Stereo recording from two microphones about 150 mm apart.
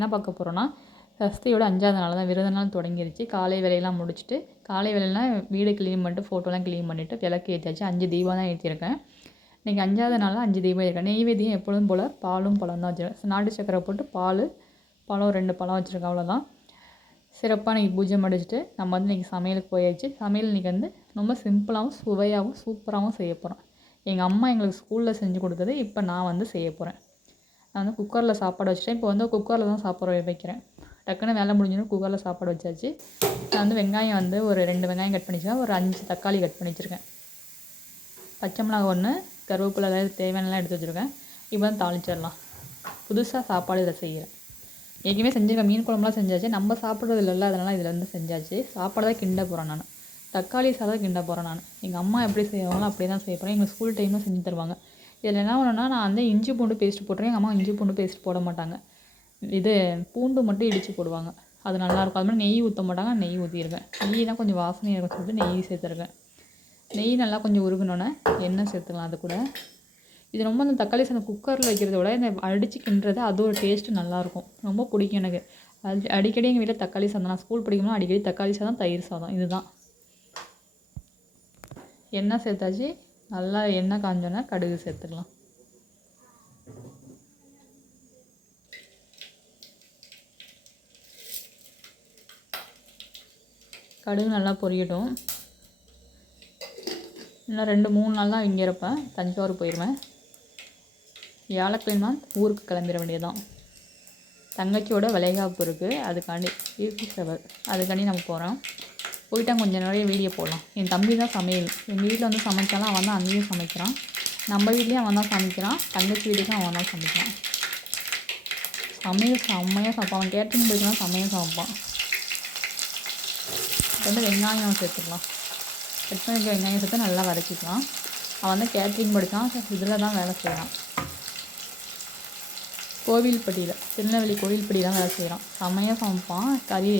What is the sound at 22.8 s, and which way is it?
Speech, 15° left (ahead or behind).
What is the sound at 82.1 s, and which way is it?
A woman's voice, 20° left (ahead or behind).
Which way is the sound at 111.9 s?
10° right (ahead or behind).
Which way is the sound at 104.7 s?
20° left (ahead or behind).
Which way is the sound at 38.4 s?
20° left (ahead or behind).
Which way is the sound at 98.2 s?
30° left (ahead or behind).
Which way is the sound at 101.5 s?
20° left (ahead or behind).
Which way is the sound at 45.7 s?
20° left (ahead or behind).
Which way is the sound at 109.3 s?
20° left (ahead or behind).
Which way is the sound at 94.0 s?
25° left (ahead or behind).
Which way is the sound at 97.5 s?
25° left (ahead or behind).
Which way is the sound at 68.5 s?
25° left (ahead or behind).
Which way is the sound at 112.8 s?
5° left (ahead or behind).